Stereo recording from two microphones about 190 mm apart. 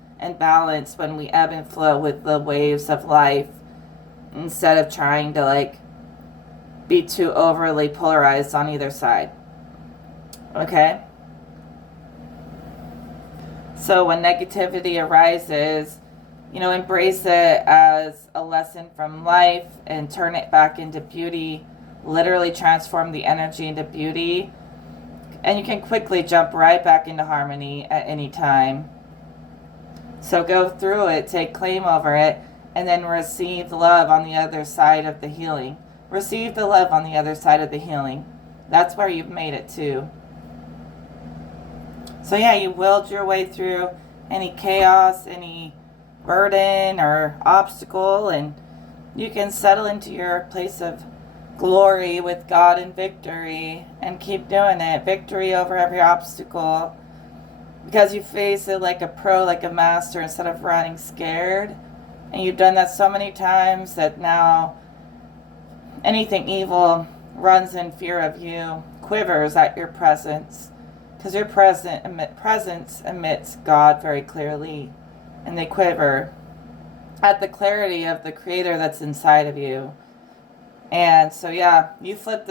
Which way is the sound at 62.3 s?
20° right (ahead or behind).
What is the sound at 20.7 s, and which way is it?
A woman's voice, 20° right (ahead or behind).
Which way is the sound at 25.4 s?
20° right (ahead or behind).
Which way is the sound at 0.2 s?
15° right (ahead or behind).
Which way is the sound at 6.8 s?
15° right (ahead or behind).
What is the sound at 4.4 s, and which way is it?
Speech, 15° right (ahead or behind).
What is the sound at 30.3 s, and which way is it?
A woman's voice, 15° right (ahead or behind).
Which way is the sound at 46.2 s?
15° right (ahead or behind).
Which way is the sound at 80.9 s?
20° right (ahead or behind).